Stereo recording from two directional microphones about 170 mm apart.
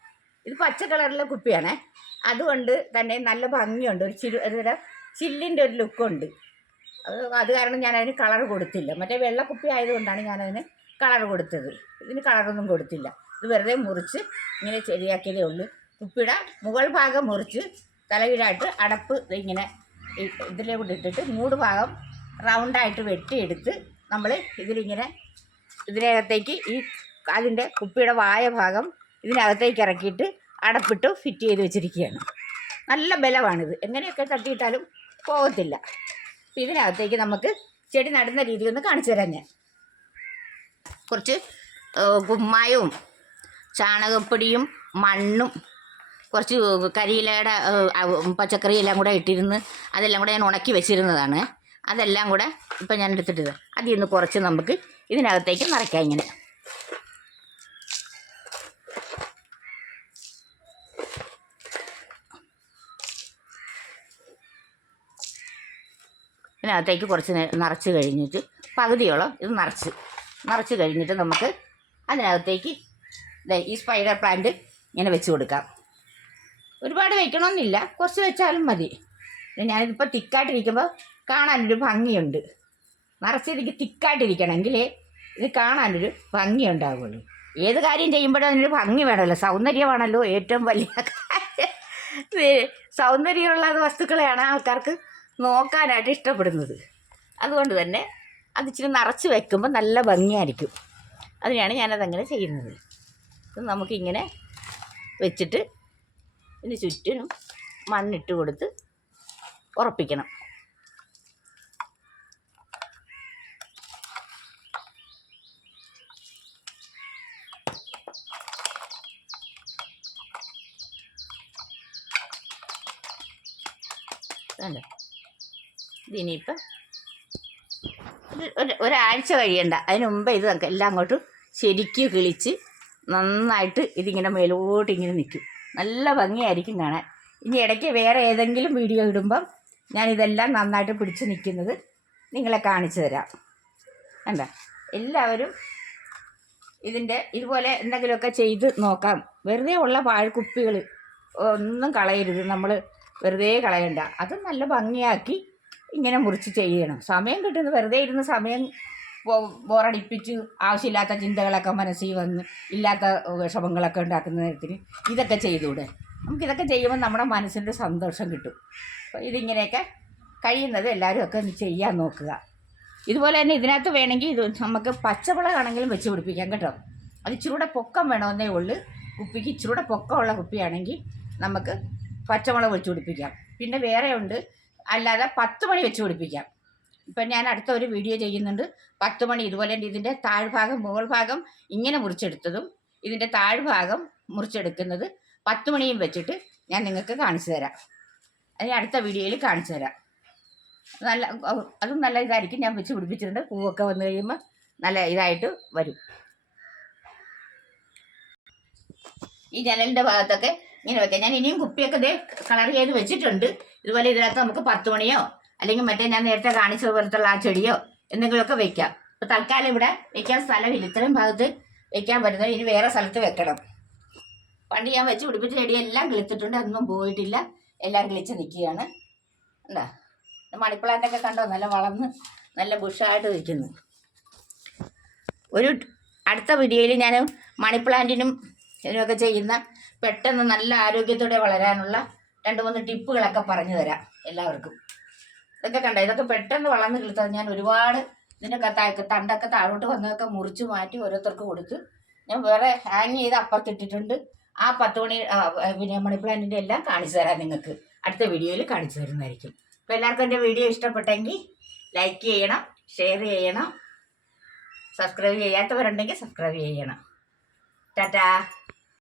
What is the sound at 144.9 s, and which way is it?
Speech, 15° left (ahead or behind).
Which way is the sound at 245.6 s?
15° right (ahead or behind).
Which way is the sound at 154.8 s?
25° right (ahead or behind).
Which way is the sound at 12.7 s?
30° left (ahead or behind).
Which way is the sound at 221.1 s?
60° right (ahead or behind).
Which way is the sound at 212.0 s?
45° right (ahead or behind).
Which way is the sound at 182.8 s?
15° left (ahead or behind).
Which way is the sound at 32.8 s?
10° left (ahead or behind).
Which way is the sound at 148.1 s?
20° right (ahead or behind).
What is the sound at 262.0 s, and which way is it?
Speech, 20° left (ahead or behind).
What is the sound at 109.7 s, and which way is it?
A woman's voice, 10° left (ahead or behind).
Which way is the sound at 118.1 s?
5° left (ahead or behind).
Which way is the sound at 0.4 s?
25° left (ahead or behind).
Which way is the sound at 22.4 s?
20° left (ahead or behind).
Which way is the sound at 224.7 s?
20° right (ahead or behind).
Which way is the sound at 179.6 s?
15° left (ahead or behind).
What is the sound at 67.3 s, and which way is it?
A woman's voice, 10° right (ahead or behind).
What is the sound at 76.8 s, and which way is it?
A woman's voice, 25° right (ahead or behind).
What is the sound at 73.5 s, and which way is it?
A woman's voice, 20° right (ahead or behind).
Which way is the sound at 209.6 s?
10° right (ahead or behind).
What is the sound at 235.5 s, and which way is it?
A woman's voice, 10° right (ahead or behind).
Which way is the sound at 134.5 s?
10° right (ahead or behind).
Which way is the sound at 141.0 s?
5° left (ahead or behind).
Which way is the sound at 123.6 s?
10° left (ahead or behind).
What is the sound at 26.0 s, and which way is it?
Speech, centre (ahead or behind).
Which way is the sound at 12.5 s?
10° left (ahead or behind).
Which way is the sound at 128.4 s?
5° right (ahead or behind).